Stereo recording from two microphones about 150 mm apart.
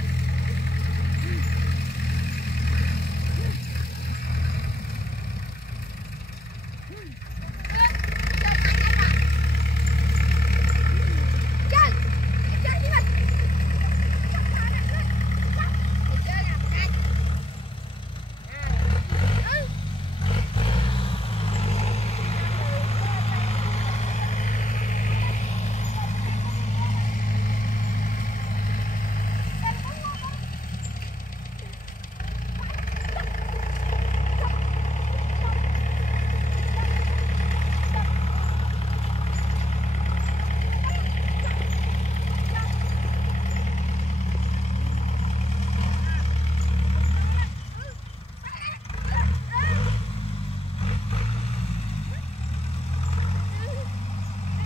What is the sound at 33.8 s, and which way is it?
Vehicle, 60° left (ahead or behind).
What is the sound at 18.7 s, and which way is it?
Vehicle, 35° left (ahead or behind).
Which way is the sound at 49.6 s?
40° left (ahead or behind).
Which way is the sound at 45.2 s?
50° left (ahead or behind).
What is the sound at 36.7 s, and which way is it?
Vehicle, 55° left (ahead or behind).